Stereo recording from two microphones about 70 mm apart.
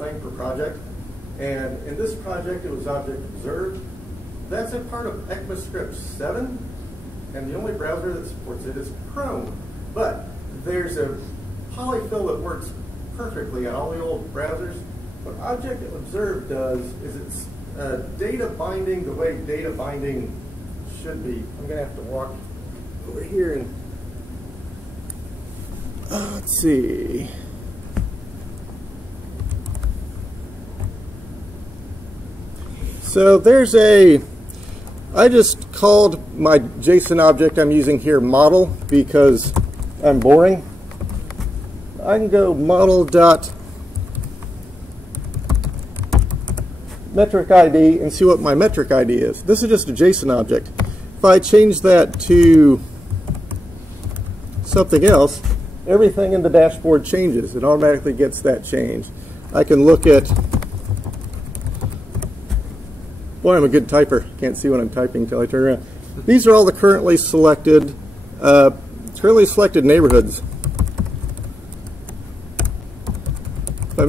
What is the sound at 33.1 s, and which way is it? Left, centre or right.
Speech, centre.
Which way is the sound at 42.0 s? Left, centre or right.
Centre.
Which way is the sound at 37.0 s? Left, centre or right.
Right.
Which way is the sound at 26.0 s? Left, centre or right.
Centre.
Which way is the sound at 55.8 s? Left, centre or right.
Centre.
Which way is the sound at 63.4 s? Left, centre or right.
Centre.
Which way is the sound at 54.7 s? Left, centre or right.
Centre.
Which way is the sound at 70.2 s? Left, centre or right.
Right.